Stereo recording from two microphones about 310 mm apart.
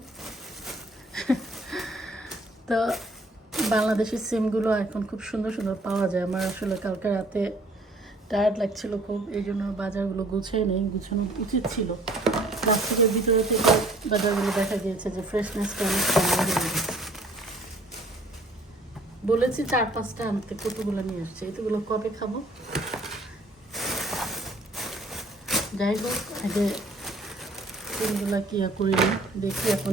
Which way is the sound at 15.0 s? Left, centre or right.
Centre.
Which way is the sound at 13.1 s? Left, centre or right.
Centre.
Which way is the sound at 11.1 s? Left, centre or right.
Left.